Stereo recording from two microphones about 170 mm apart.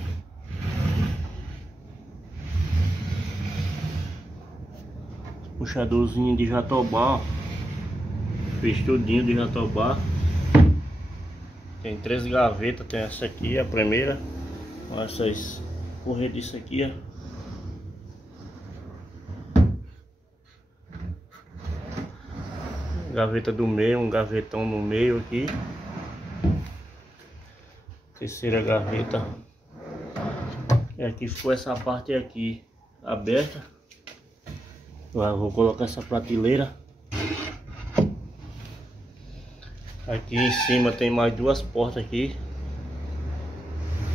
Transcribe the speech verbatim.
Puxadorzinho de jatobá, ó. Fez tudinho de jatobá. Tem três gavetas, tem essa aqui, a primeira. Olha essas corrediças aqui, ó. Gaveta do meio, um gavetão no meio aqui. Terceira gaveta. E aqui ficou essa parte aqui aberta. Eu vou colocar essa prateleira. Aqui em cima tem mais duas portas aqui.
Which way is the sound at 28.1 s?
15° left (ahead or behind).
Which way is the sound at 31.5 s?
Centre (ahead or behind).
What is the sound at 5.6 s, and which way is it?
Speech, 5° right (ahead or behind).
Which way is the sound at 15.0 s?
35° left (ahead or behind).